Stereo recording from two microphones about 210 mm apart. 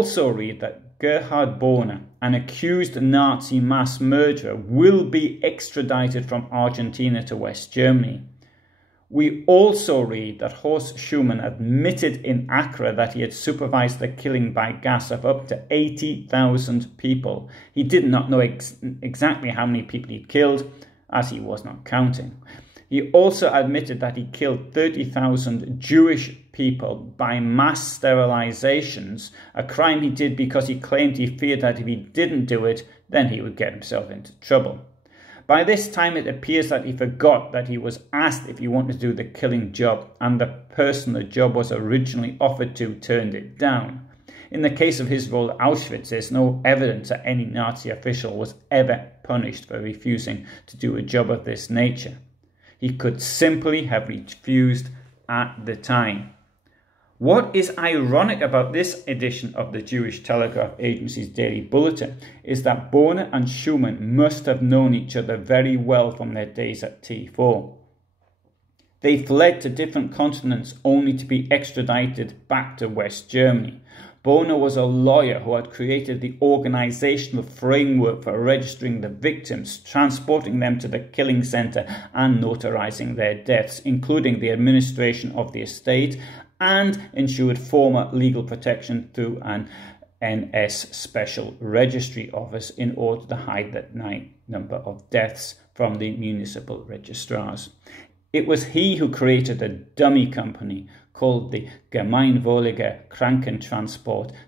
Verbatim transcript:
also read that Gerhard Bohner, an accused Nazi mass murderer, will be extradited from Argentina to West Germany. We also read that Horst Schumann admitted in Accra that he had supervised the killing by gas of up to eighty thousand people. He did not know ex exactly how many people he'd killed, as he was not counting. He also admitted that he killed thirty thousand Jewish people by mass sterilizations, a crime he did because he claimed he feared that if he didn't do it, then he would get himself into trouble. By this time, it appears that he forgot that he was asked if he wanted to do the killing job, and the person the job was originally offered to turned it down. In the case of his role at Auschwitz, there's no evidence that any Nazi official was ever punished for refusing to do a job of this nature. He could simply have refused at the time. What is ironic about this edition of the Jewish Telegraph Agency's Daily Bulletin is that Bohner and Schumann must have known each other very well from their days at T four. They fled to different continents only to be extradited back to West Germany. Bohner was a lawyer who had created the organizational framework for registering the victims, transporting them to the killing center and notarizing their deaths, including the administration of the estate, and ensured former legal protection through an N S Special Registry Office in order to hide the high number of deaths from the municipal registrars. It was he who created a dummy company called the Gemeinwohlige Krankentransport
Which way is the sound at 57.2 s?
10° left (ahead or behind).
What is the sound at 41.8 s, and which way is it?
Speech, 20° left (ahead or behind).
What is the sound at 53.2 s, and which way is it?
Speech, 20° left (ahead or behind).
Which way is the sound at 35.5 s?
20° left (ahead or behind).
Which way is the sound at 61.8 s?
20° left (ahead or behind).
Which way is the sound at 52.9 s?
5° left (ahead or behind).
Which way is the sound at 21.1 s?
20° left (ahead or behind).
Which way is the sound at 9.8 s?
20° left (ahead or behind).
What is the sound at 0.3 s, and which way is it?
Speech, 15° left (ahead or behind).